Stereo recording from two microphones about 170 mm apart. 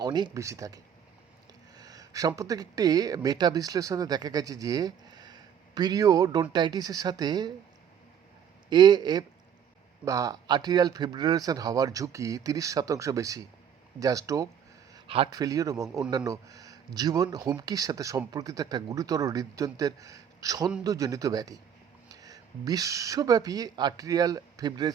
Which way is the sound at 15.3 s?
20° right (ahead or behind).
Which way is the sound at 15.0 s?
35° right (ahead or behind).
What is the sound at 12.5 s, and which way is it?
Speech, 20° right (ahead or behind).